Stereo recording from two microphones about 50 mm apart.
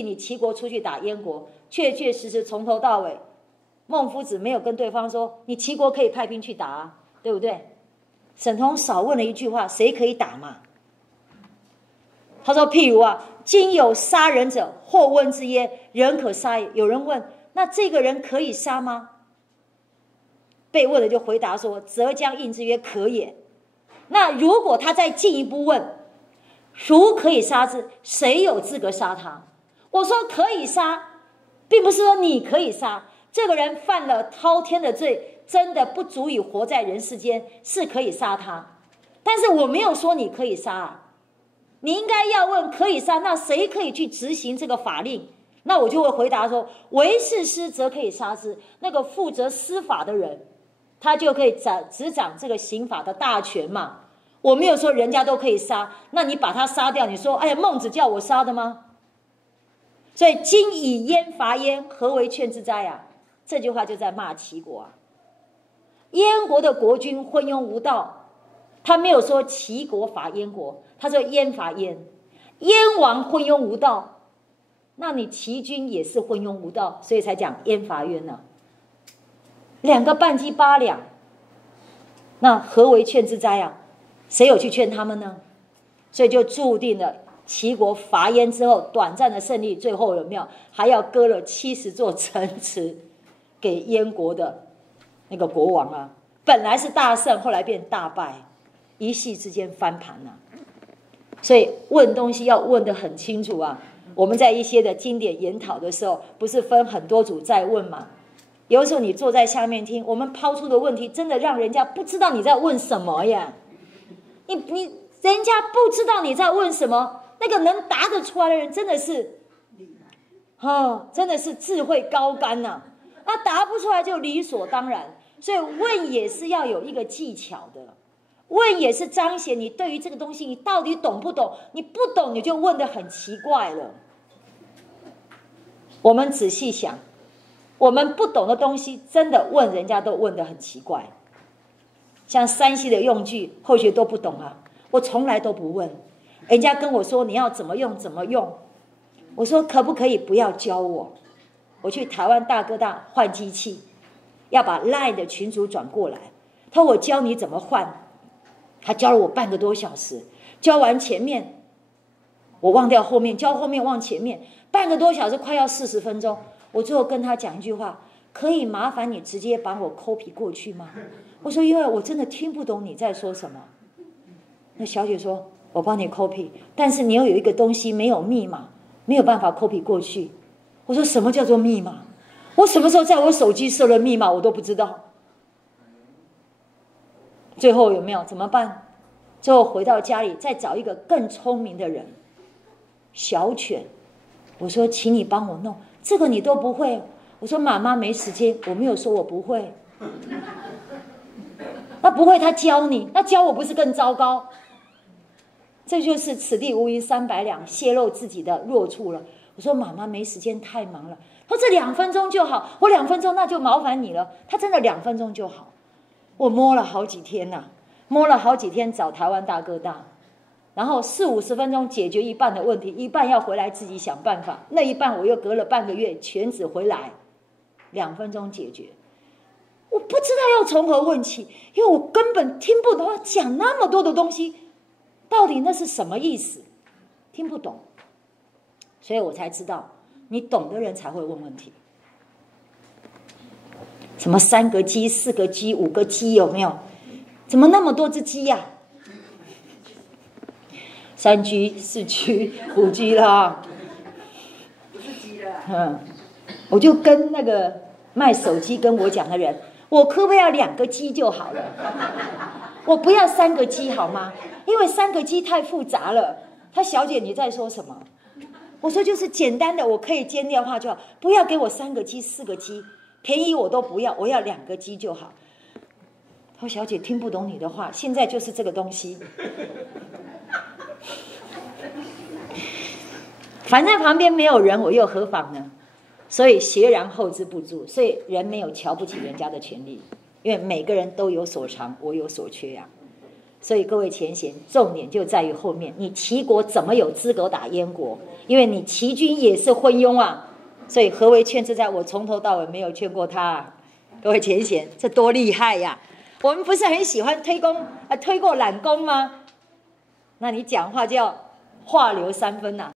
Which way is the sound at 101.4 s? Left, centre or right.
Left.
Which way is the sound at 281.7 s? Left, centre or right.
Centre.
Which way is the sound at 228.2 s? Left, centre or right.
Left.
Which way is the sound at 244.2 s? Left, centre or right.
Left.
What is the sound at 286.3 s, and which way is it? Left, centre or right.
A woman's voice, left.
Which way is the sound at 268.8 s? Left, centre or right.
Left.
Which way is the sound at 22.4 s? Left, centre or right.
Left.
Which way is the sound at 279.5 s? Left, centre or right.
Centre.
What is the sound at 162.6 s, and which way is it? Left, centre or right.
Speech, left.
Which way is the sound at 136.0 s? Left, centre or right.
Left.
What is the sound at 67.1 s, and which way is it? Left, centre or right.
A woman's voice, left.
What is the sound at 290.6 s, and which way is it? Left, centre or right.
A woman's voice, centre.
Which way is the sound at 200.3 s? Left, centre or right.
Centre.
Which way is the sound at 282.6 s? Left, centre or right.
Left.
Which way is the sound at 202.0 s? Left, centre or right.
Left.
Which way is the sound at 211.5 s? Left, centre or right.
Left.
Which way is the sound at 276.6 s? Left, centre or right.
Left.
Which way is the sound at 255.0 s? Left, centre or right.
Left.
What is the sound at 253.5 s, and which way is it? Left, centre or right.
A man's voice, centre.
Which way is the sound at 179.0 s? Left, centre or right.
Left.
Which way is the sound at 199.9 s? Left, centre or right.
Centre.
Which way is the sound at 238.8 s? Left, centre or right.
Left.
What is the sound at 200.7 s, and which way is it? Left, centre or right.
Chuckle, centre.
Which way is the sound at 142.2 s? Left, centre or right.
Left.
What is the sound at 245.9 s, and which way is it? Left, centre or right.
A woman's voice, left.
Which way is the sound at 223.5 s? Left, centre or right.
Left.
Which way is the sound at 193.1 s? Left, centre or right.
Left.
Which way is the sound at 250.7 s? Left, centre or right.
Left.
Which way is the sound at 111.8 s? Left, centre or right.
Left.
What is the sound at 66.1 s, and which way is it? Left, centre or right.
A woman's voice, left.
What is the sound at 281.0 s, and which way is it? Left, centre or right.
Chuckle, left.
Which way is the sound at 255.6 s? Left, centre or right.
Left.